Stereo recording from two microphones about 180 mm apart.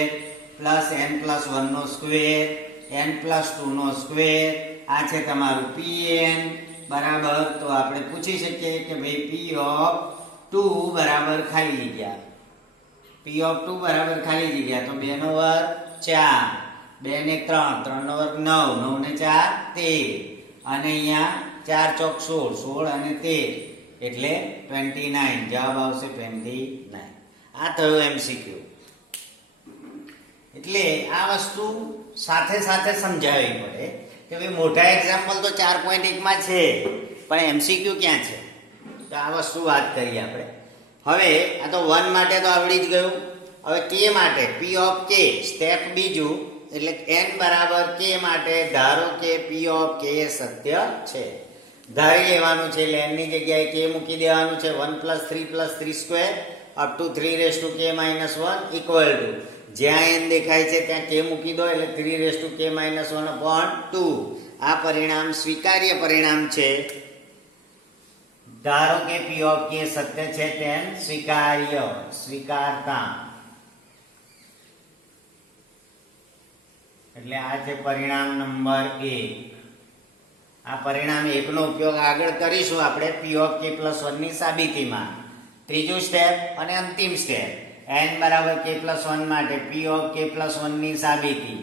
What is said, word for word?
Plus N plus one નો square N plus two નો square આ છે તમારું પીએન બરાબર. તો આપણે પૂછી શકીએ કે ભાઈ પી ઓફ ટુ બરાબર ખાલી જગ્યા પી ઓફ ટુ બરાબર ખાલી જગ્યા તો બે નો વર્ગ ચાર બે ને ત્રણ ત્રણ નો વર્ગ નવ નવ ને ચાર તેર અને અહીંયા ચાર ચોક સોળ સોળ અને તેર એટલે ટ્વેન્ટી નાઇન જવાબ આવશે ટ્વેન્ટી નાઇન. આ થયો એમસીક્યુ. એટલે આ વસ્તુ સાથે સાથે સમજાવવી પડે કે ભાઈ મોટા એક્ઝામ્પલ તો ચાર પોઈન્ટ એક માં છે પણ એમસીક્યુ ક્યાં છે તો આ વસ્તુ વાત કરીએ આપણે. હવે આ તો વન માટે તો આવડી જ ગયું. હવે કે માટે પી ઓફ કે સ્ટેપ બીજું એટલે એન બરાબર કે માટે ધારો કે પી ઓફ કે સત્ય છે ધારી લેવાનું છે એટલે એન ની જગ્યાએ કે મૂકી દેવાનું છે one plus three plus three square up to three raise to કે માઇનસ વન ઇક્વલ ટુ જ્યાં એન દેખાય છે ત્યાં કે મૂકી દો એટલે થ્રી રેસ ટુ કે માઇનસ વન અપોન ટુ. આ પરિણામ સ્વીકાર્ય પરિણામ છે. ધારો કે પી ઓફ કે સત્ય છે તેમ સ્વીકાર્ય સ્વીકારતા એટલે આ છે પરિણામ નંબર એક. આ પરિણામ એક નો ઉપયોગ આગળ કરીશું આપણે પી ઓફ કે પ્લસ વન ની સાબિતીમાં. ત્રીજું સ્ટેપ અને અંતિમ સ્ટેપ એન બરાબર કે પ્લસ વન માટે પી ઓફ કે પ્લસ વન ની સાબિતી.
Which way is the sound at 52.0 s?
20° right (ahead or behind).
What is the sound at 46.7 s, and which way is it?
Speech, 20° right (ahead or behind).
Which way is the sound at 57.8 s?
15° right (ahead or behind).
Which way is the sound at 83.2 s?
15° right (ahead or behind).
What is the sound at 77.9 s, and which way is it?
Speech, 10° left (ahead or behind).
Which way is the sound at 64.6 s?
20° right (ahead or behind).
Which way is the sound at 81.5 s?
25° right (ahead or behind).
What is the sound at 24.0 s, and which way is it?
A man's voice, 25° right (ahead or behind).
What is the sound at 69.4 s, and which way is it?
Speech, 5° right (ahead or behind).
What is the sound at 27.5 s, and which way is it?
A man's voice, 25° right (ahead or behind).